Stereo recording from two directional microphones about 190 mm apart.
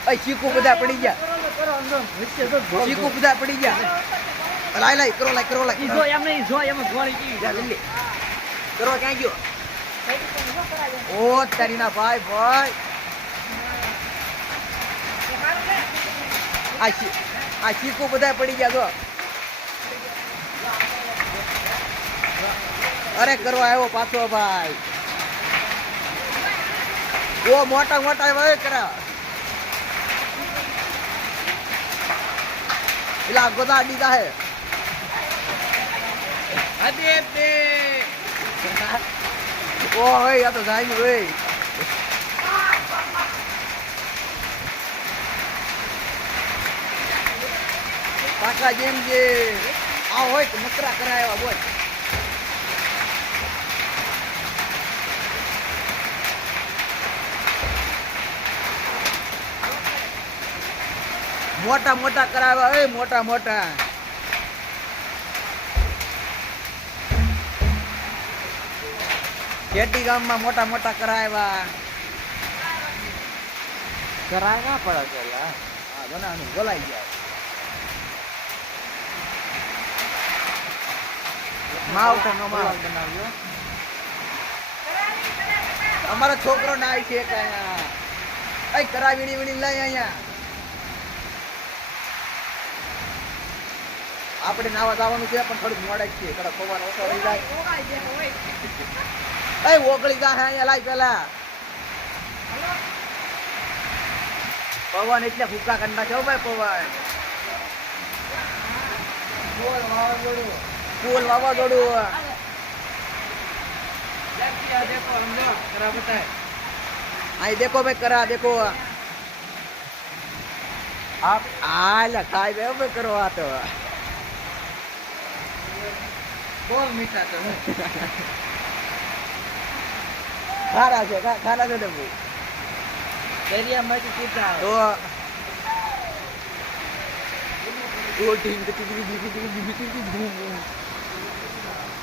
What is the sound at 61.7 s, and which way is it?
Speech, centre (ahead or behind).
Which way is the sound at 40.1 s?
5° left (ahead or behind).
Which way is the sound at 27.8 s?
10° left (ahead or behind).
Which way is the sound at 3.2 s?
Centre (ahead or behind).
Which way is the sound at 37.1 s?
60° left (ahead or behind).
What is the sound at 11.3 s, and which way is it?
Speech, centre (ahead or behind).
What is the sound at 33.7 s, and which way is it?
Speech, 15° left (ahead or behind).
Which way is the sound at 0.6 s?
5° right (ahead or behind).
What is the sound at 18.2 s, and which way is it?
Speech, 5° left (ahead or behind).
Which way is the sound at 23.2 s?
Centre (ahead or behind).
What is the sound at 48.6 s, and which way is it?
Speech, centre (ahead or behind).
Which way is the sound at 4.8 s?
Centre (ahead or behind).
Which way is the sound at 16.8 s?
Centre (ahead or behind).